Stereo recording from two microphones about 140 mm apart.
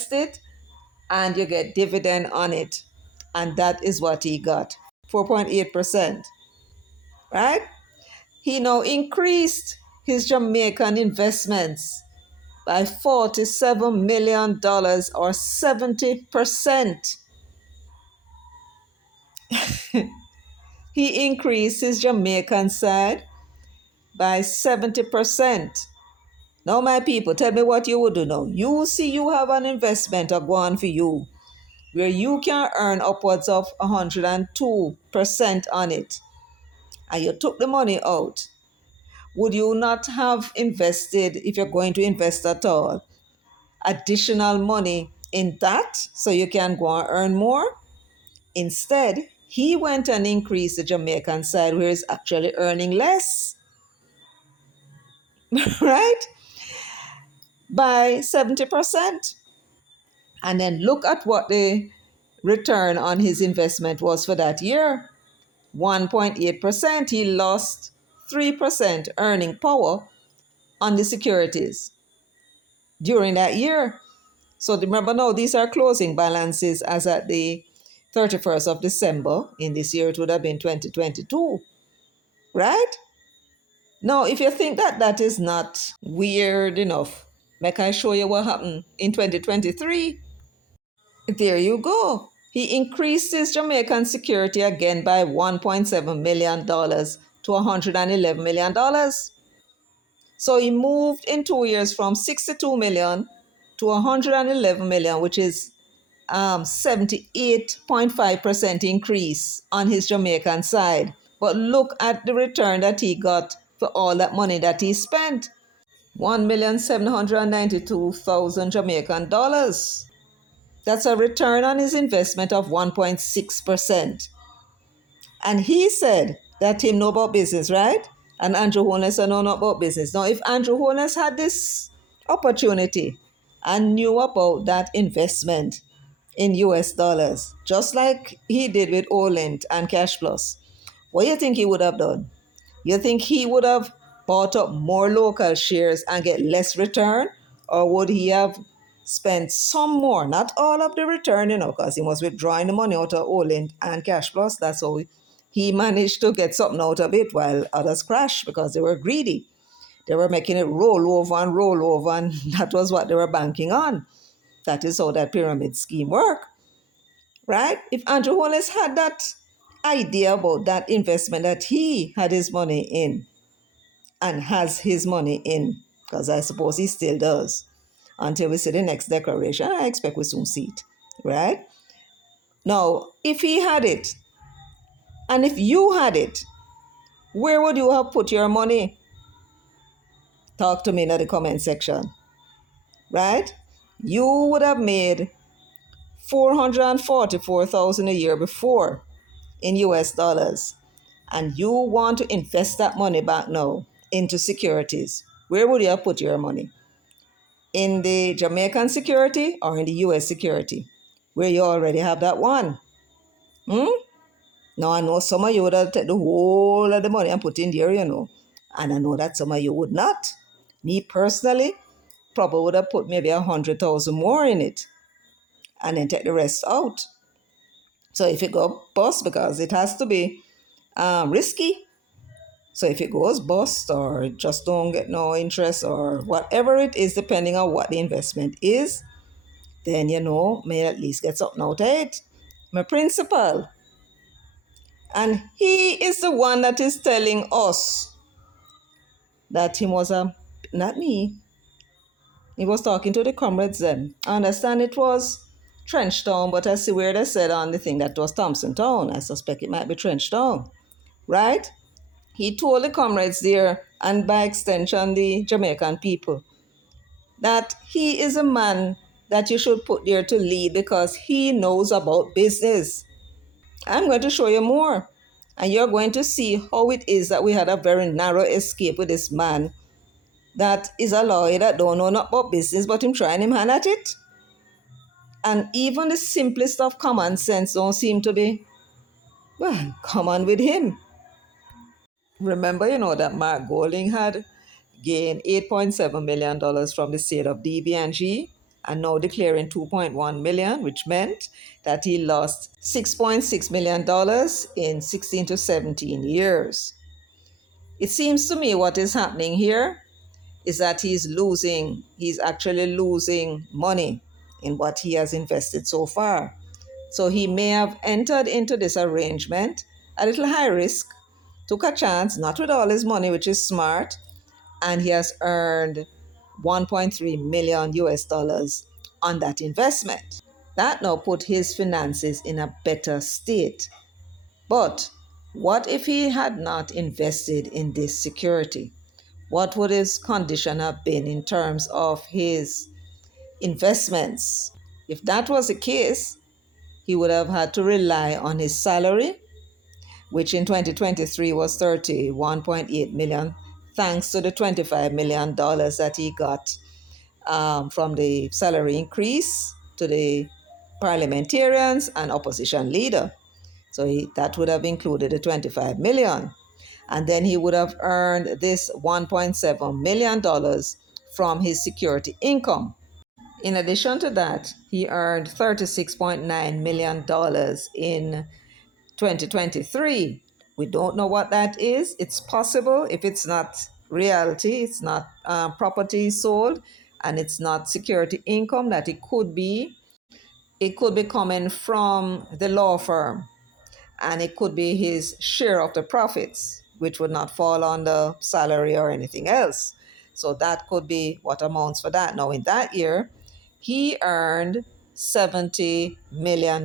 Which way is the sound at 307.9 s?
40° right (ahead or behind).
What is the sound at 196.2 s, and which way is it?
Speech, 45° right (ahead or behind).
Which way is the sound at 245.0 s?
50° right (ahead or behind).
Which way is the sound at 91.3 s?
50° right (ahead or behind).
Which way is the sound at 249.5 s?
45° right (ahead or behind).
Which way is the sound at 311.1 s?
35° right (ahead or behind).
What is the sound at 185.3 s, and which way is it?
Speech, 45° right (ahead or behind).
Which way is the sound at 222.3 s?
40° right (ahead or behind).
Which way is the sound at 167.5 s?
50° right (ahead or behind).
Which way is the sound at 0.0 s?
45° right (ahead or behind).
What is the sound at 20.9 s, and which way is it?
Speech, 45° right (ahead or behind).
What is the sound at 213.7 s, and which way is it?
Speech, 45° right (ahead or behind).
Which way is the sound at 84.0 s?
40° right (ahead or behind).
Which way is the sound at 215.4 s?
50° right (ahead or behind).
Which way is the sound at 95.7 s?
40° right (ahead or behind).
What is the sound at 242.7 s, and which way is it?
A woman's voice, 45° right (ahead or behind).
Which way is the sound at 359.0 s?
45° right (ahead or behind).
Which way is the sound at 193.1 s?
50° right (ahead or behind).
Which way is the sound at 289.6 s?
45° right (ahead or behind).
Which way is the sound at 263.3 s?
40° right (ahead or behind).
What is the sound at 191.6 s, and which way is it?
Speech, 50° right (ahead or behind).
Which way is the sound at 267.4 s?
45° right (ahead or behind).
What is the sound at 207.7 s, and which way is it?
Speech, 50° right (ahead or behind).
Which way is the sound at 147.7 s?
35° right (ahead or behind).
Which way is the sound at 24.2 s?
40° right (ahead or behind).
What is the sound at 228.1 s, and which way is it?
Speech, 45° right (ahead or behind).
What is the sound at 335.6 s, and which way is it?
A woman's voice, 35° right (ahead or behind).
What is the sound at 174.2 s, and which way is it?
Speech, 50° right (ahead or behind).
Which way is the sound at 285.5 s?
40° right (ahead or behind).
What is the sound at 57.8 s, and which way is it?
A woman's voice, 45° right (ahead or behind).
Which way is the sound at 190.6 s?
45° right (ahead or behind).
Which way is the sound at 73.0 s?
40° right (ahead or behind).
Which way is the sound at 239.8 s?
50° right (ahead or behind).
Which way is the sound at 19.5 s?
50° right (ahead or behind).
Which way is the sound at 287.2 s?
35° right (ahead or behind).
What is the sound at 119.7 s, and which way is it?
A woman's voice, 35° right (ahead or behind).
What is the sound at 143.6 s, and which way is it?
Speech, 40° right (ahead or behind).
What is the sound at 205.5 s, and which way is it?
Speech, 35° right (ahead or behind).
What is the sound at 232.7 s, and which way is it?
Speech, 50° right (ahead or behind).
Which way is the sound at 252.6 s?
45° right (ahead or behind).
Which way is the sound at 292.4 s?
40° right (ahead or behind).